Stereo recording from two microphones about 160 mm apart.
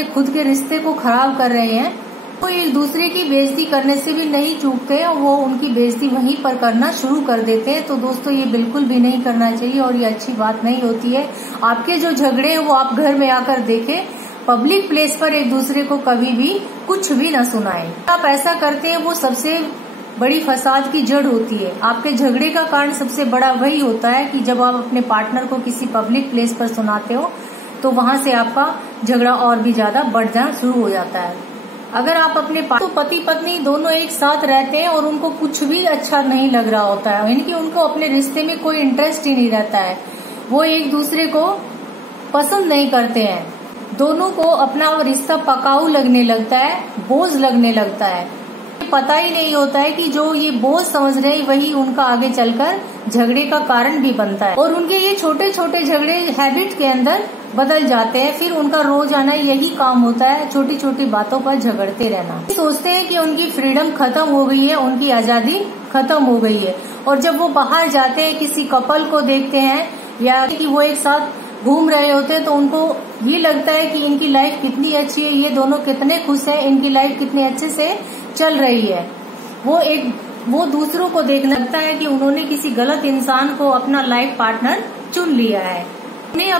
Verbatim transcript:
खुद के रिश्ते को खराब कर रहे हैं, वो एक दूसरे की बेइज्जती करने से भी नहीं चूकते और वो उनकी बेइज्जती वहीं पर करना शुरू कर देते हैं। तो दोस्तों ये बिल्कुल भी नहीं करना चाहिए और ये अच्छी बात नहीं होती है। आपके जो झगड़े हैं वो आप घर में आकर देखें, पब्लिक प्लेस पर एक दूसरे को कभी भी कुछ भी न सुनाएं। आप ऐसा करते हैं वो सबसे बड़ी फसाद की जड़ होती है। आपके झगड़े का कारण सबसे बड़ा वही होता है कि जब आप अपने पार्टनर को किसी पब्लिक प्लेस पर सुनाते हो तो वहां से आपका झगड़ा और भी ज्यादा बढ़ जाना शुरू हो जाता है। अगर आप अपने तो पति पत्नी दोनों एक साथ रहते हैं और उनको कुछ भी अच्छा नहीं लग रहा होता है, यानी कि उनको अपने रिश्ते में कोई इंटरेस्ट ही नहीं रहता है, वो एक दूसरे को पसंद नहीं करते हैं, दोनों को अपना रिश्ता पकाऊ लगने लगता है, बोझ लगने लगता है, पता ही नहीं होता है कि जो ये बोझ समझ रहे हैं वही उनका आगे चलकर झगड़े का कारण भी बनता है और उनके ये छोटे छोटे झगड़े हैबिट के अंदर बदल जाते हैं। फिर उनका रोजाना यही काम होता है, छोटी छोटी बातों पर झगड़ते रहना। सोचते हैं कि उनकी फ्रीडम खत्म हो गई है, उनकी आजादी खत्म हो गई है और जब वो बाहर जाते हैं किसी कपल को देखते हैं या कि वो एक साथ घूम रहे होते हैं तो उनको ये लगता है कि इनकी लाइफ कितनी अच्छी है, ये दोनों कितने खुश हैं, इनकी लाइफ कितने अच्छे से चल रही है। वो एक वो दूसरों को देखने लगता है कि उन्होंने किसी गलत इंसान को अपना लाइफ पार्टनर चुन लिया है।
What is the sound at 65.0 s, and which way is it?
A woman's voice, 15° right (ahead or behind).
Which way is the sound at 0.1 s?
20° right (ahead or behind).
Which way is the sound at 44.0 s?
20° right (ahead or behind).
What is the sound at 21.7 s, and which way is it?
A woman's voice, 15° right (ahead or behind).